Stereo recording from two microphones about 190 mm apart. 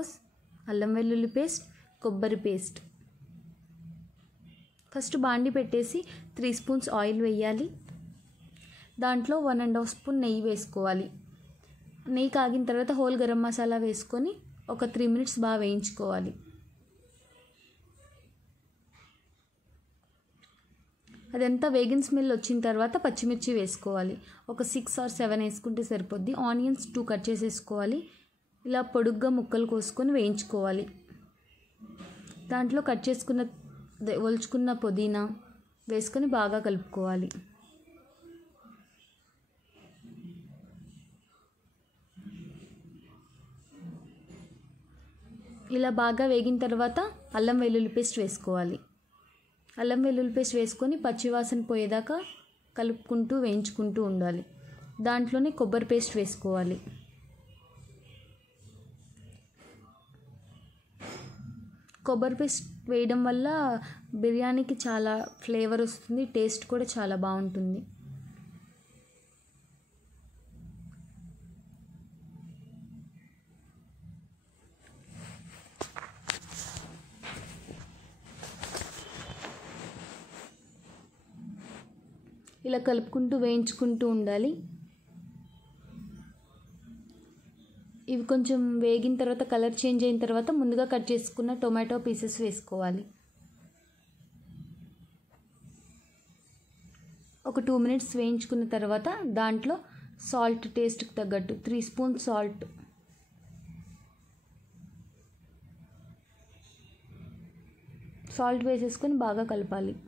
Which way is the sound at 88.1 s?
Centre (ahead or behind).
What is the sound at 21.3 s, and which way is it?
A woman's voice, 5° right (ahead or behind).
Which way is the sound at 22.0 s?
5° right (ahead or behind).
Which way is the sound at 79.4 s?
5° right (ahead or behind).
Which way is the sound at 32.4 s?
Centre (ahead or behind).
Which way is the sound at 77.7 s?
50° left (ahead or behind).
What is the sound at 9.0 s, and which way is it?
A woman's voice, 10° right (ahead or behind).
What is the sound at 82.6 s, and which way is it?
Speech, 5° left (ahead or behind).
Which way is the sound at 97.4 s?
5° left (ahead or behind).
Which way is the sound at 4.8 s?
Centre (ahead or behind).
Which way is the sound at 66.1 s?
5° right (ahead or behind).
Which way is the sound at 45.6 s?
Centre (ahead or behind).